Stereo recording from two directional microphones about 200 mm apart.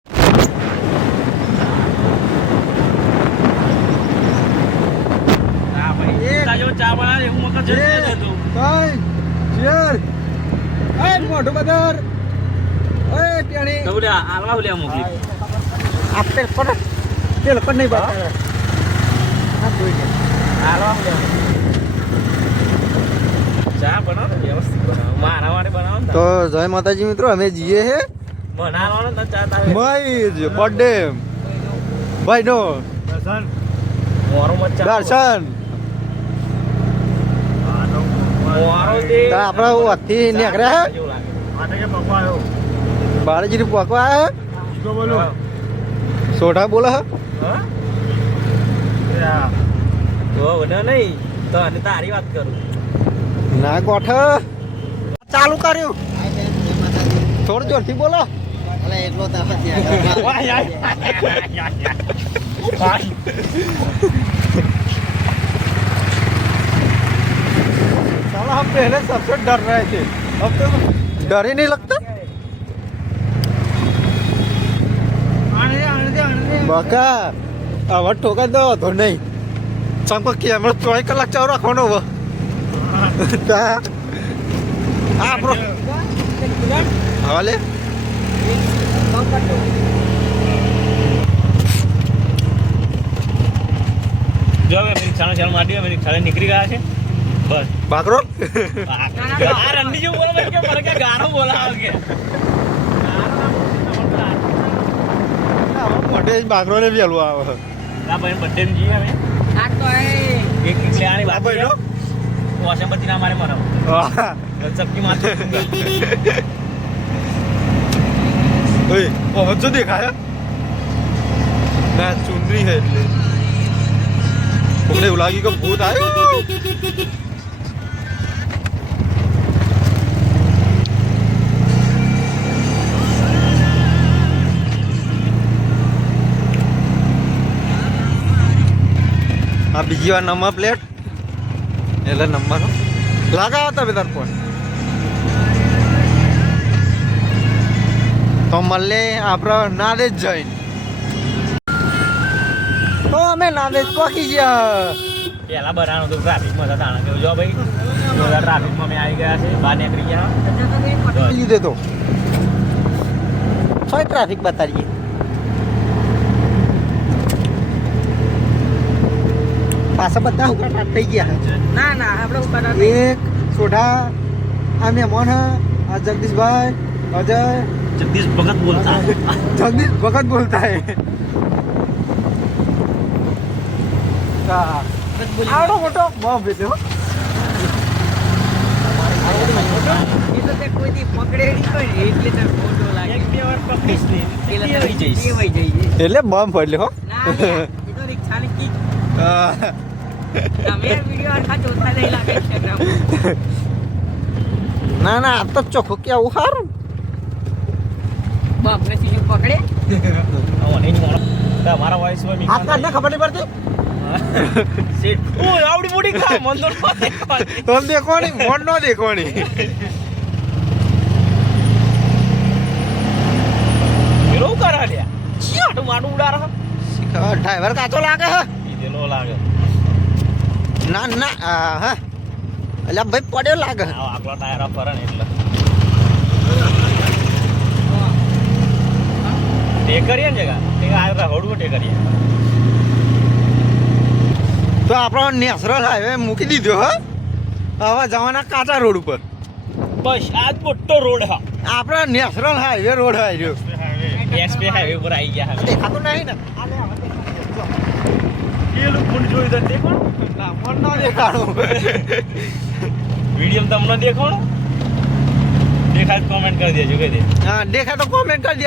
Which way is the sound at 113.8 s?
5° right (ahead or behind).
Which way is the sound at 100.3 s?
35° right (ahead or behind).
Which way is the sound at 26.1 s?
5° right (ahead or behind).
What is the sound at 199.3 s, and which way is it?
Speech, 55° right (ahead or behind).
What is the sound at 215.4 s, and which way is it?
Speech, 60° right (ahead or behind).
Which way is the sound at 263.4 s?
50° right (ahead or behind).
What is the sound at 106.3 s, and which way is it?
Speech, 45° right (ahead or behind).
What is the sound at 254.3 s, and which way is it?
Speech, 50° right (ahead or behind).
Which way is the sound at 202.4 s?
15° right (ahead or behind).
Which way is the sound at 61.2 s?
45° left (ahead or behind).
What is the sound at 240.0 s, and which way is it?
Speech, 55° right (ahead or behind).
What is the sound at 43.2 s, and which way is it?
Speech, 5° right (ahead or behind).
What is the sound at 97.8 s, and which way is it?
Speech, centre (ahead or behind).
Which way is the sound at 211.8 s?
35° right (ahead or behind).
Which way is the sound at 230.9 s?
Centre (ahead or behind).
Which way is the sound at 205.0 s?
Centre (ahead or behind).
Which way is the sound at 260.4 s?
30° left (ahead or behind).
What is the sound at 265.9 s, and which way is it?
Speech, 45° right (ahead or behind).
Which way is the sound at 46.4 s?
Centre (ahead or behind).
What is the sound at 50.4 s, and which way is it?
Speech, 70° right (ahead or behind).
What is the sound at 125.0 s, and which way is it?
Speech, centre (ahead or behind).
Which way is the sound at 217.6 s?
15° right (ahead or behind).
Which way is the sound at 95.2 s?
55° right (ahead or behind).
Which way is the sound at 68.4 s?
10° right (ahead or behind).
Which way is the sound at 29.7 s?
20° right (ahead or behind).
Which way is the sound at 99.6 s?
60° right (ahead or behind).